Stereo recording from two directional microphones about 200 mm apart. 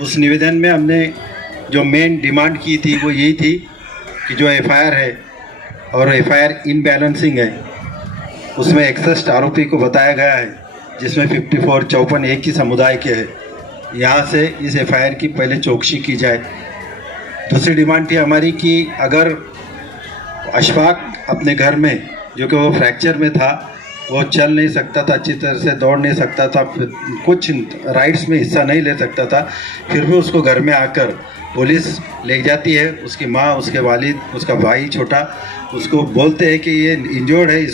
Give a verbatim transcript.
उस निवेदन में हमने जो मेन डिमांड की थी वो यही थी कि जो एफआईआर है और एफआईआर इनबैलेंसिंग है, उसमें इकसठ आरोपी को बताया गया है, जिसमें चौवन चौपन एक ही समुदाय के हैं। यहाँ से इस एफआईआर की पहले चौकसी की जाए। दूसरी डिमांड थी हमारी कि अगर अशफाक अपने घर में, जो कि वो फ्रैक्चर में था, वो चल नहीं सकता था, अच्छी तरह से दौड़ नहीं सकता था, कुछ राइड्स में हिस्सा नहीं ले सकता था, फिर भी उसको घर में आकर पुलिस ले जाती है, उसकी माँ, उसके वालिद, उसका भाई छोटा, उसको बोलते हैं कि ये इंजर्ड है,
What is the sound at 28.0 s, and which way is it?
Speech, 65° right (ahead or behind).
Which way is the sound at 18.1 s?
65° right (ahead or behind).